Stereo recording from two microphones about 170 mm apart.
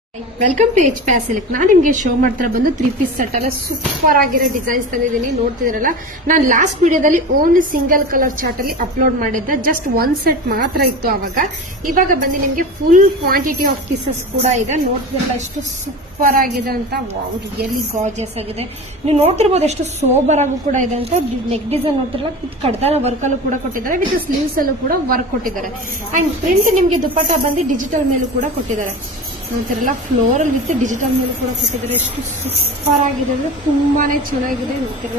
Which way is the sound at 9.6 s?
60° right (ahead or behind).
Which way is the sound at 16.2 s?
55° right (ahead or behind).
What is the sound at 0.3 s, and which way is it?
A woman's voice, 45° right (ahead or behind).